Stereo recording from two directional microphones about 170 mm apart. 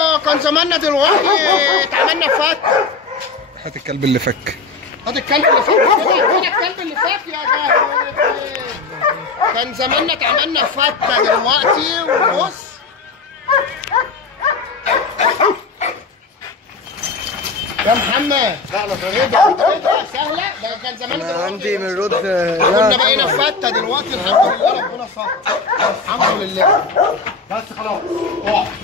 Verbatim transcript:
كان زماننا دلوقتي اتعملنا فك. هات الكلب اللي فك. هات الكلب اللي فك كده، الكلب اللي فك يا جماعه. كان زماننا اتعملنا فكه دلوقتي. وبص يا محمد. لا لا ايه ده؟ ايه ده؟ سهله؟ ده كان زمان عندي من رد كنا بقينا فته دلوقتي. الحمد لله ربنا ستر. الحمد لله. بس خلاص.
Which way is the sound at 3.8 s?
85° right.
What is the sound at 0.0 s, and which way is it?
Speech, 5° right (ahead or behind).